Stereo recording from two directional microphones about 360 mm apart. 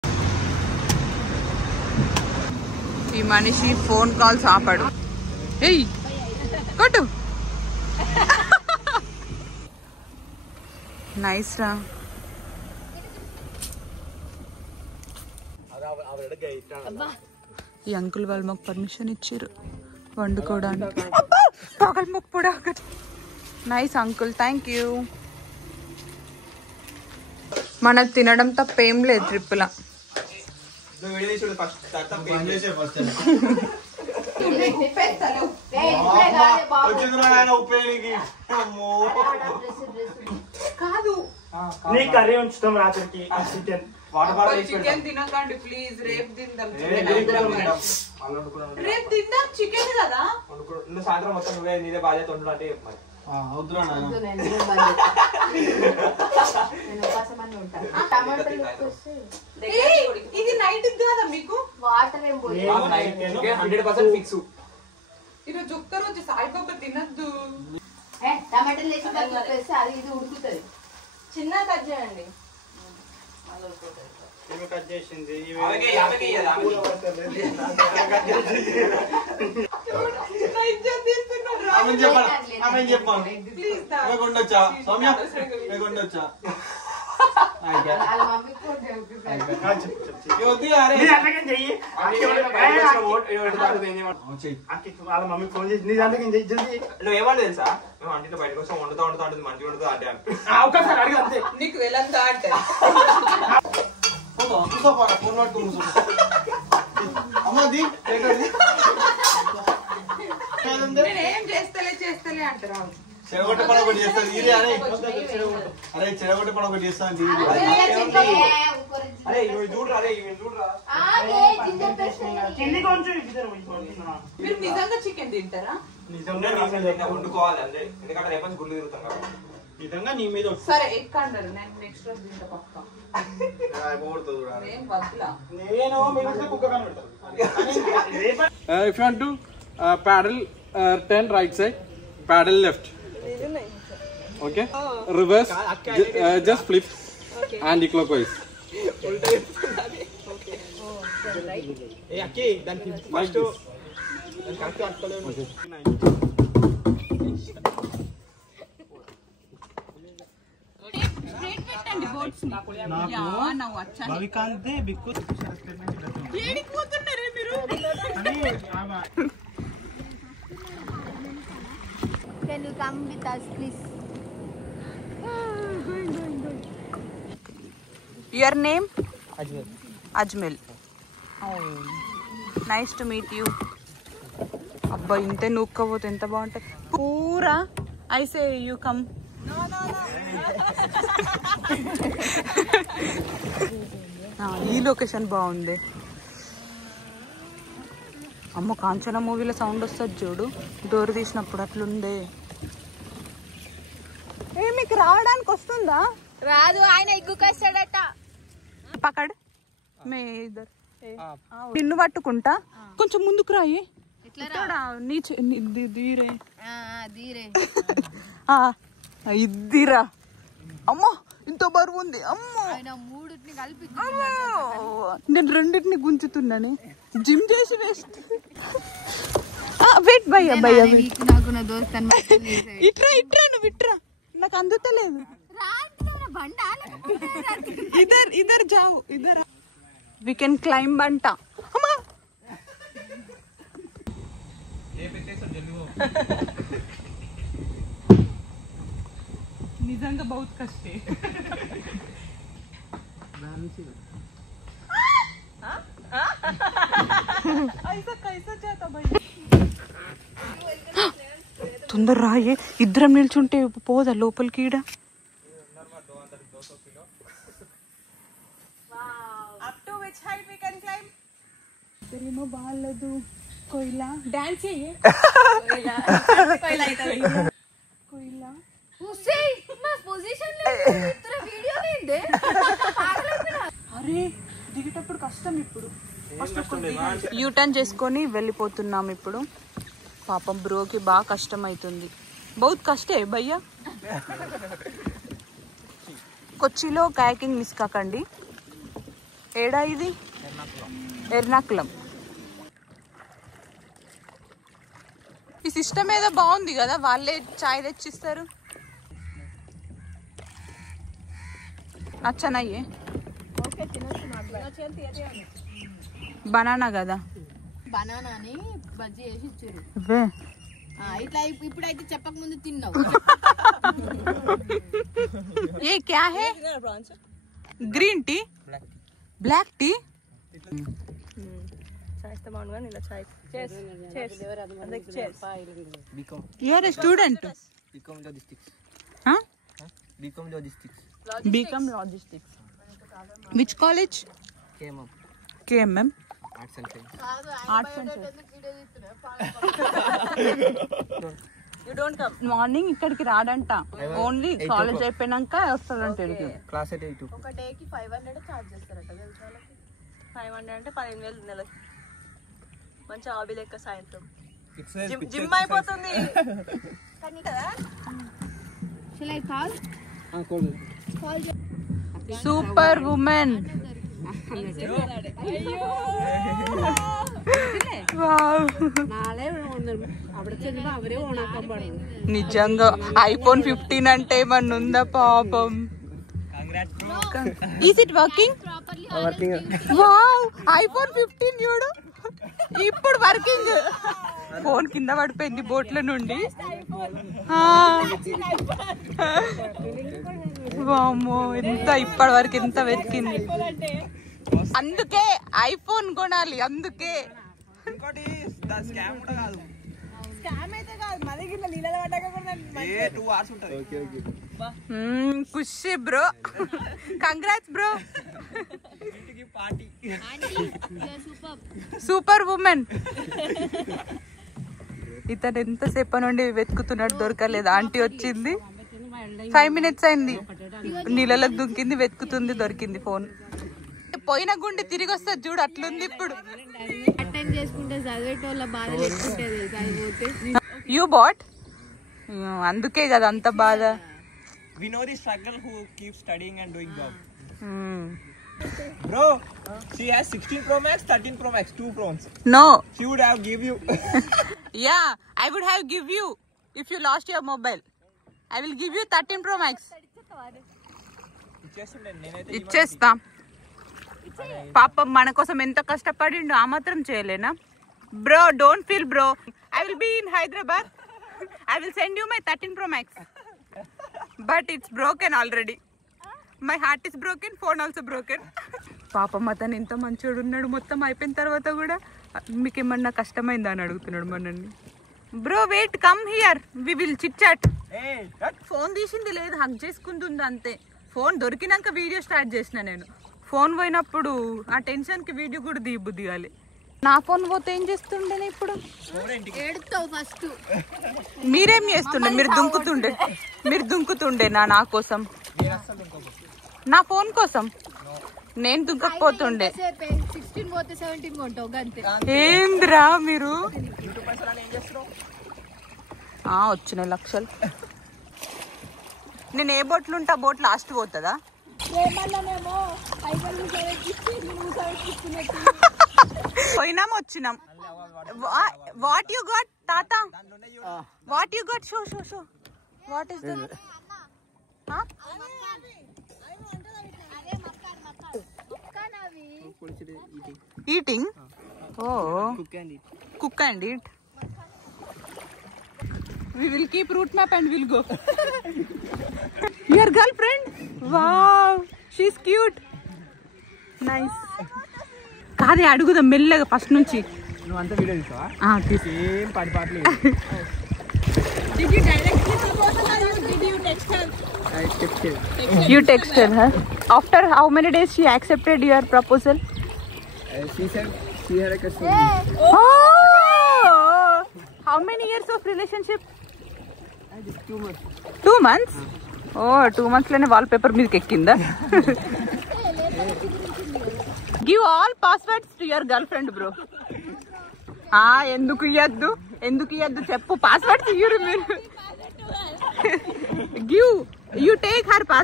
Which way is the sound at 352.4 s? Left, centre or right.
Centre.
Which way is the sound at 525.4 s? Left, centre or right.
Centre.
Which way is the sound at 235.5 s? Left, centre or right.
Centre.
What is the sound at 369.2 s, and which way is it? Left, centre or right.
A man's voice, centre.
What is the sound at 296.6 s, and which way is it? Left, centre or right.
Speech, centre.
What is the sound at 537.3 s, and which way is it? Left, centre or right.
Music, right.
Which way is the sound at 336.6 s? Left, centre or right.
Centre.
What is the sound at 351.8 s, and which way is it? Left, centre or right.
Speech, centre.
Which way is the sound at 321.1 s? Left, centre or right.
Centre.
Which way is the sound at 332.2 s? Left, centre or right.
Centre.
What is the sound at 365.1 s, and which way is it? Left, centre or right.
A man's voice, centre.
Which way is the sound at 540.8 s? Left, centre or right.
Centre.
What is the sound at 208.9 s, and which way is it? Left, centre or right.
Speech, centre.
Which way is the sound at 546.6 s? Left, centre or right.
Centre.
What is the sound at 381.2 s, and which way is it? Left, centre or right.
A man's voice, centre.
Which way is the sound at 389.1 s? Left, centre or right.
Centre.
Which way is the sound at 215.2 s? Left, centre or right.
Centre.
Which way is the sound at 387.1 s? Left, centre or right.
Centre.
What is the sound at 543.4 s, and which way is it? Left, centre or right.
Speech, centre.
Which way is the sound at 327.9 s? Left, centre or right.
Centre.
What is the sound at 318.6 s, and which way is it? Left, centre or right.
Speech, centre.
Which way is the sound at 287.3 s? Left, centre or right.
Centre.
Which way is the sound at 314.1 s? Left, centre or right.
Centre.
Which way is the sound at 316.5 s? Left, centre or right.
Centre.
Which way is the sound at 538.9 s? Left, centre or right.
Right.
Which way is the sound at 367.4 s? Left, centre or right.
Centre.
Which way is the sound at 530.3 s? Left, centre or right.
Centre.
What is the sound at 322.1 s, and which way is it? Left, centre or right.
Speech, left.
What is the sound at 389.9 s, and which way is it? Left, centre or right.
A man's voice, centre.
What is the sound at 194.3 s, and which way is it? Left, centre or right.
Speech, centre.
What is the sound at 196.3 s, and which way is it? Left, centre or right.
Vehicle, centre.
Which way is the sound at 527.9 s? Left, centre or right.
Centre.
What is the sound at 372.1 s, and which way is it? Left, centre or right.
A man's voice, centre.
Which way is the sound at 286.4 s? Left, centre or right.
Centre.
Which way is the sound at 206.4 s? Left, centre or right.
Right.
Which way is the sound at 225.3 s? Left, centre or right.
Centre.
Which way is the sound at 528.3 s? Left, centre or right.
Centre.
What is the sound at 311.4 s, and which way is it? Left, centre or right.
Crow, centre.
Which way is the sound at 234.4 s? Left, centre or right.
Centre.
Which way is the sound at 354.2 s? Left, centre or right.
Centre.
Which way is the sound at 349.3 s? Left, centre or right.
Right.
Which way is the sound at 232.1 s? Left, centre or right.
Centre.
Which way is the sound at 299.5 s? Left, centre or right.
Centre.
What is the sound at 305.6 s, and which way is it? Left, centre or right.
Speech, centre.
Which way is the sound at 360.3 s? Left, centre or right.
Centre.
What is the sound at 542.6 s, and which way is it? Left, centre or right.
Speech, right.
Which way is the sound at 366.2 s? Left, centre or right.
Right.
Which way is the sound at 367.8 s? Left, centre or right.
Centre.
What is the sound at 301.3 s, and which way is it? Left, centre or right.
Speech, centre.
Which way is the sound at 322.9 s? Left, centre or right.
Centre.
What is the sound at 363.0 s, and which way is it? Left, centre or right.
A man's voice, centre.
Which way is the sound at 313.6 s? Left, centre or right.
Centre.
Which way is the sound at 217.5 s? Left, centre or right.
Centre.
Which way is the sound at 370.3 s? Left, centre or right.
Centre.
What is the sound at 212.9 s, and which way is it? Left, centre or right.
Speech, centre.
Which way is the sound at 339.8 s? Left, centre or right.
Centre.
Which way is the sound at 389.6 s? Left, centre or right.
Left.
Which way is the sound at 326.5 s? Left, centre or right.
Centre.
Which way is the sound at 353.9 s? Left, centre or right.
Centre.